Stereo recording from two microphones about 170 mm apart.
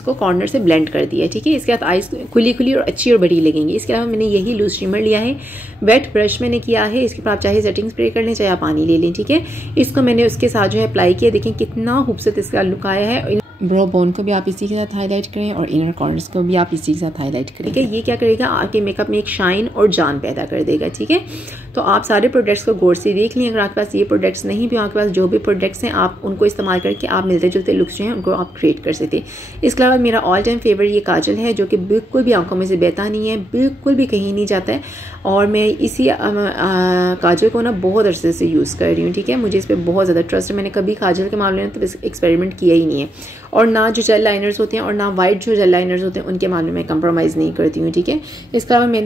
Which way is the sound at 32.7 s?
15° right (ahead or behind).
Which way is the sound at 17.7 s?
15° right (ahead or behind).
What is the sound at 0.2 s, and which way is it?
A woman's voice, 10° right (ahead or behind).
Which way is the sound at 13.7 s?
45° right (ahead or behind).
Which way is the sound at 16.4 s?
35° right (ahead or behind).